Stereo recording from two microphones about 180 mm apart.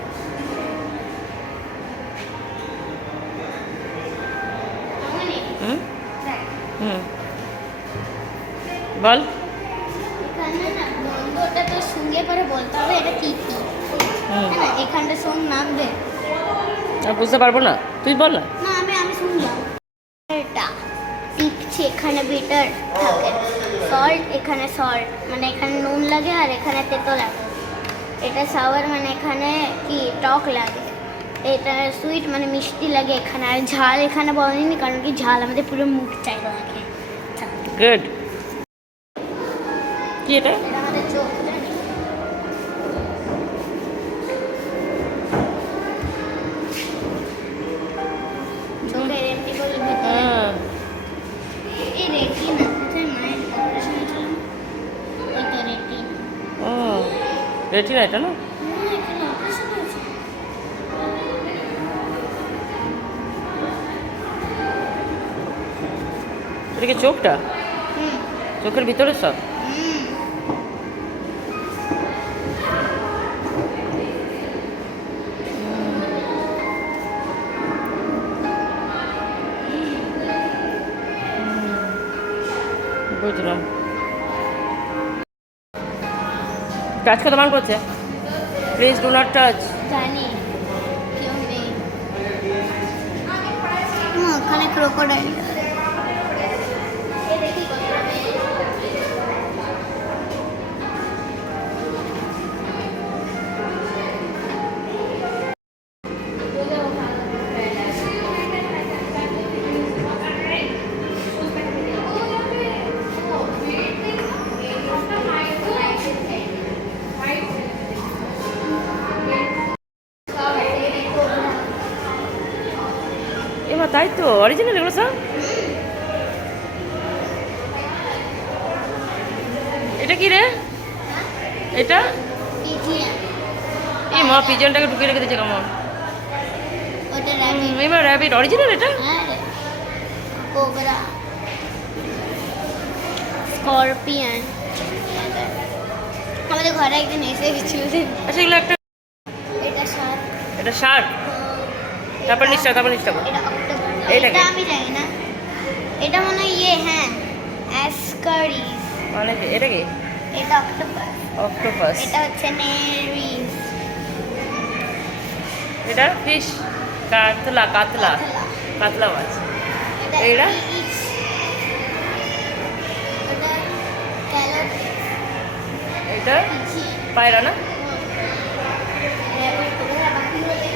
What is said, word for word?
হুম হুম বল। এখানে না বন্ধুটা তো সঙ্গে পরে বলতে হবে এটা কি কি। হুম না এখানটা সং নাম দে। আর বুঝতে পারবো না, তুই বল না। না আমি আমি শুনলাম। এটা শিখছি এখানে বিটার থাকে, সল্ট এখানে সল্ট মানে এখানে নুন লাগে আর এখানে তেতো লাগে। এটা সাওয়ার মানে এখানে কি টক লাগে। এটা সুইট মানে মিষ্টি লাগে এখানে। আর ঝাল এখানে বলেনি কারণ কি ঝাল আমাদের পুরো মুখ চাইলো থাকে। গুড। কি এটা? এটা আমাদের চোখ। চোখের এমনি করে ভিতরে এই রেটিনা কোথায় মায়ের অপারেশন ছিল ওইটা রেটিনা। ও রেটিনা এটা না? এটা কি চোখটা? হুম চোখের ভিতরে সব। হুম বুঝলাম। টাচ করতে মান করছে, প্লিজ ডু নট টাচ। জানি কেউ নেই ওখানে ক্রোকোডাইল। তাই তো অরিজিনাল এগুলো সব। এটা কি রে? এটা এই মা পিজনটাকে ঢুকিয়ে রেখে দিয়েছে কেমন। ওটা র্যাবিট অরিজিনাল এটা। কোবরা স্করপিয়ন আমাদের ঘরে একদিন এসে গেছিল। আচ্ছা এগুলো একটা এটা শার্ক। এটা শার্ক তারপর নিশ্চয় তারপর নিশ্চয় এটা আমি জানি না। এটা মনে ইয়ে হ্যাঁ অ্যাসকারিস মানে কি? এটা কি? এটা অক্টোপাস। অক্টোপাস এটা হচ্ছে নেরিস। এটা ফিশ কাতলা কাতলা কাতলা মাছ। এটা এটা ক্যালোট। এটা পায়রা না?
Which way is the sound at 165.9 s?
10° left (ahead or behind).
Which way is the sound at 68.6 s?
10° right (ahead or behind).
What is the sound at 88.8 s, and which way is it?
A woman's voice, 15° left (ahead or behind).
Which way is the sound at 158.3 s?
Centre (ahead or behind).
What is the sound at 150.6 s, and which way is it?
A child's voice, 5° right (ahead or behind).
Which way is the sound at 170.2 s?
15° right (ahead or behind).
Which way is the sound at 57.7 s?
15° right (ahead or behind).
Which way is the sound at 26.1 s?
10° right (ahead or behind).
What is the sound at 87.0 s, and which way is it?
A woman's voice, 15° left (ahead or behind).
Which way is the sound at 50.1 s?
25° right (ahead or behind).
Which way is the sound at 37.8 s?
10° left (ahead or behind).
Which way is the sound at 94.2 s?
15° left (ahead or behind).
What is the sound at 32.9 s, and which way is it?
A woman's voice, 10° right (ahead or behind).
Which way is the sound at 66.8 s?
10° right (ahead or behind).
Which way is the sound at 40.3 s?
30° right (ahead or behind).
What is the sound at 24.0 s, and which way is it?
A woman's voice, 5° right (ahead or behind).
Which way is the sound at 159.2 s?
15° left (ahead or behind).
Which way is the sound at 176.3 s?
15° right (ahead or behind).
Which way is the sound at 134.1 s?
5° right (ahead or behind).